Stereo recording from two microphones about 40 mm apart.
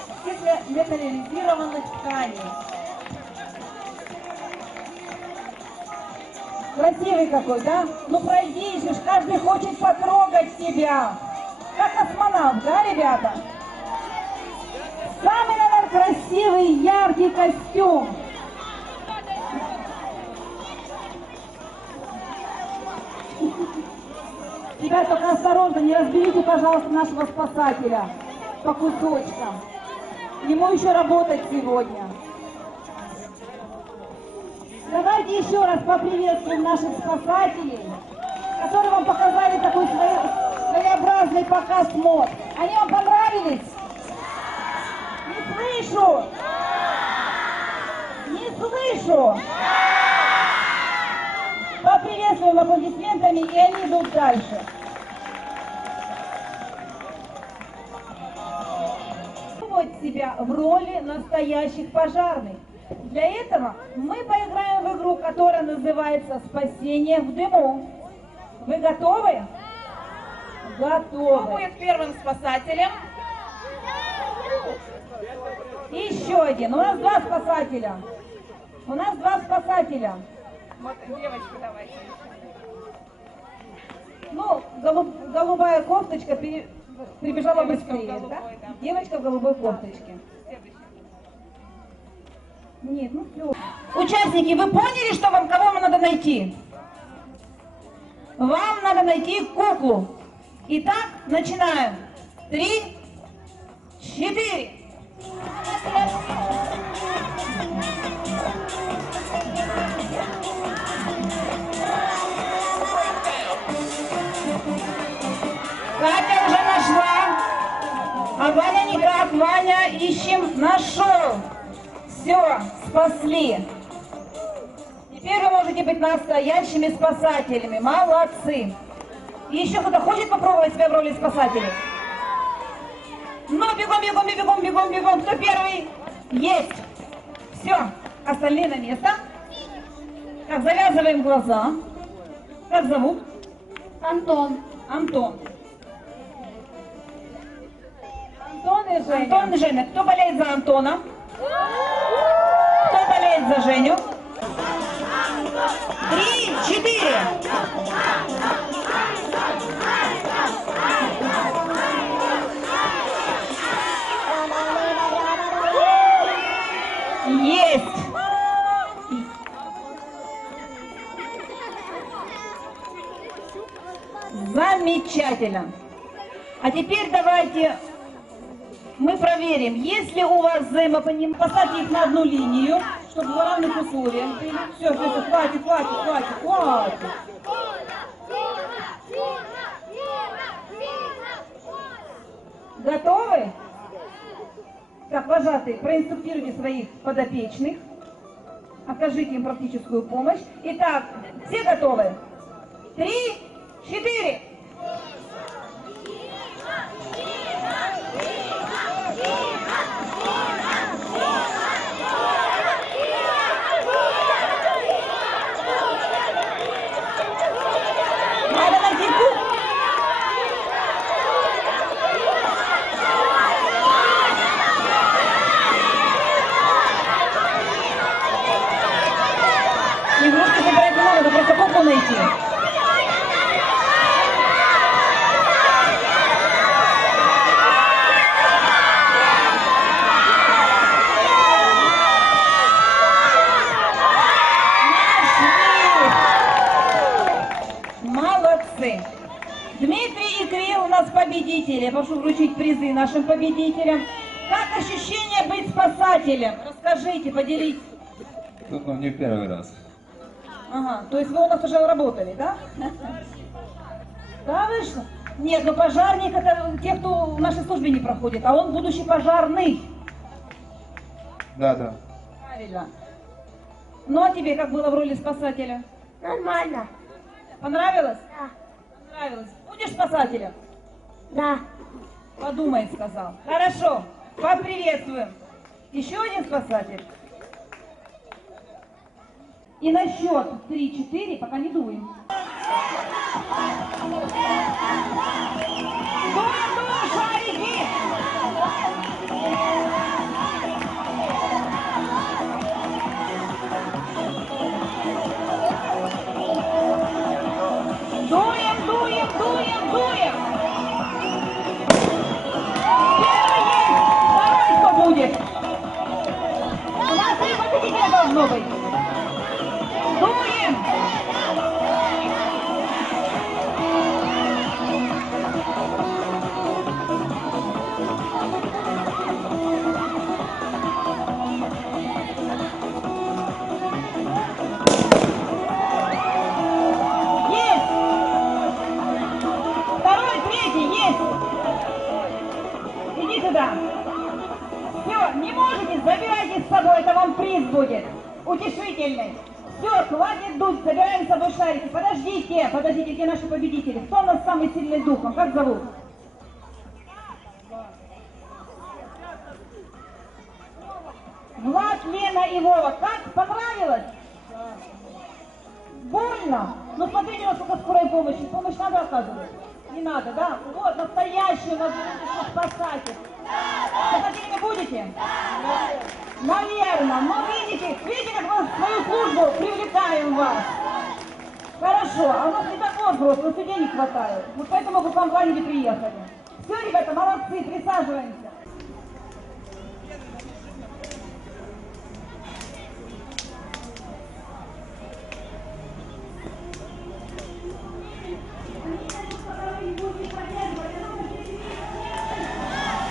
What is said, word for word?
металлизированных тканей. Красивый какой, да? Ну пройдись, уж каждый хочет потрогать тебя. Как космонавт, да, ребята? Самый, наверное, красивый, яркий костюм. Ребята, только осторожно, не разберите, пожалуйста, нашего спасателя по кусочкам. Ему еще работать сегодня. Давайте еще раз поприветствуем наших спасателей, которые вам показали такой своеобразный показ мод. Они вам понравились? Не слышу! Не слышу! Поприветствуем аплодисментами, и они идут дальше. Себя в роли настоящих пожарных. Для этого мы поиграем в игру, которая называется «Спасение в дыму». Вы готовы? Готовы. Кто будет первым спасателем? Еще один. У нас два спасателя. У нас два спасателя. Вот, девочка, давайте. Ну, голуб, голубая кофточка пере... прибежала девочка быстрее, голубой, да? Да? Девочка в голубой кофточке. Нет, ну все. Участники, вы поняли, что вам, кого вам надо найти? Вам надо найти куклу. Итак, начинаем. Три, четыре. Катя уже нашла, а Ваня никак. Ваня, ищем, нашел. Все, спасли. Теперь вы можете быть настоящими спасателями. Молодцы. Еще кто-то хочет попробовать себя в роли спасателей? Ну, бегом, бегом, бегом, бегом, бегом. Кто первый? Есть. Все, остальные на место. Так, завязываем глаза. Как зовут? Антон. Антон. Антон и Женя. Антон и Женя. Кто болеет за Антона? Кто болеет за Женю? Три, четыре. Есть. Замечательно. А теперь давайте мы проверим, если у вас взаимопонимание. Поставьте их на одну линию, чтобы в равных условиях. Все, все, все, хватит, хватит, хватит, хватит. Готовы? Так, вожатые, проинструктируйте своих подопечных. Окажите им практическую помощь. Итак, все готовы? Три, четыре. Игрушки забирать не надо, просто куклу найти. Молодцы! Дмитрий и Кирилл у нас победители. Я прошу вручить призы нашим победителям. Как ощущение быть спасателем? Расскажите, поделитесь. Тут ну, не в первый раз. Ага, то есть вы у нас уже работали, да? Да, вышло? Нет, ну пожарник это те, кто в нашей службе не проходит, а он будущий пожарный. Да, да. Правильно. Ну а тебе как было в роли спасателя? Нормально. Понравилось? Да. Понравилось. Будешь спасателем? Да. Подумай, сказал. Хорошо, поприветствуем. Еще один спасатель. И на счет три-четыре пока не дуем. Дуем, дуем, шарики! Дуем, дуем, дуем, дуем! Первый, второй кто будет? У нас три победителя должно быть. Дуем! Есть! Второй, третий, есть! Иди сюда! Все, не можете, забирайте с собой, это вам приз будет! Утешительный! Все, хватит дуть, собираем с собой шарики. Подождите, подождите, где наши победители? Кто у нас самый сильный духом? Как зовут? Влад, Лена и Вова. Как? Понравилось? Больно? Ну смотрите, насколько скорой помощи. Помощь надо оказывать? Не надо, да? Вот, настоящий у нас будущий спасатель. Спасателями будете? Наверное, но видите, видите, как мы в свою службу привлекаем вас. Хорошо, а у нас не такой взрослый, у нас людей не хватает. Вот поэтому вы в компании приехали. Все, ребята, молодцы, присаживаемся.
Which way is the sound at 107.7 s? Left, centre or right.
Centre.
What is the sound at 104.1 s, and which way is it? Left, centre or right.
A woman's voice, centre.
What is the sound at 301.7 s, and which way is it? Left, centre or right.
Crowd, centre.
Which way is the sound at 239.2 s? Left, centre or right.
Left.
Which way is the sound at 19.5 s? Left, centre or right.
Left.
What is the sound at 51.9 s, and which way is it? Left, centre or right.
A child's voice, centre.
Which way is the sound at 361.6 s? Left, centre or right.
Centre.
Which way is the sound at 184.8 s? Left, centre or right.
Centre.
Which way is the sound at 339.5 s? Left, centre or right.
Centre.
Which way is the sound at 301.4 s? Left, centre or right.
Right.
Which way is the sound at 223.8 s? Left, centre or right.
Left.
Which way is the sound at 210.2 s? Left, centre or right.
Centre.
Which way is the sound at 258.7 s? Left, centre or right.
Centre.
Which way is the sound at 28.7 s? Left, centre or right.
Left.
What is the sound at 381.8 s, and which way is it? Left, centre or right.
A man's voice, centre.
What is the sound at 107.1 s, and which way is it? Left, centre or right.
Music, left.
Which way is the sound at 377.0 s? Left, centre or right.
Centre.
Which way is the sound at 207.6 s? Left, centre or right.
Left.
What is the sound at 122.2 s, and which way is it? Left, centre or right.
A woman's voice, centre.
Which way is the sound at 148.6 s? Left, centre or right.
Centre.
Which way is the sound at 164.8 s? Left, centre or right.
Left.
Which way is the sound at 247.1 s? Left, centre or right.
Left.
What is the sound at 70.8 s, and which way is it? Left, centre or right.
A woman's voice, centre.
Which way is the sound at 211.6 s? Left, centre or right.
Centre.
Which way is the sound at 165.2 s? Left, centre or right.
Left.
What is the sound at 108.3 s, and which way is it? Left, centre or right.
Music, left.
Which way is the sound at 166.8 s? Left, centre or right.
Left.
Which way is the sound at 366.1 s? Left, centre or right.
Centre.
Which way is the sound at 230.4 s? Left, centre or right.
Centre.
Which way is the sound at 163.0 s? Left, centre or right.
Centre.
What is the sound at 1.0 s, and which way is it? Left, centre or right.
A man's voice, centre.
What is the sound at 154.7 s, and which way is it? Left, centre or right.
Music, centre.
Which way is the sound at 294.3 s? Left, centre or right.
Right.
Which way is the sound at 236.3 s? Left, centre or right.
Left.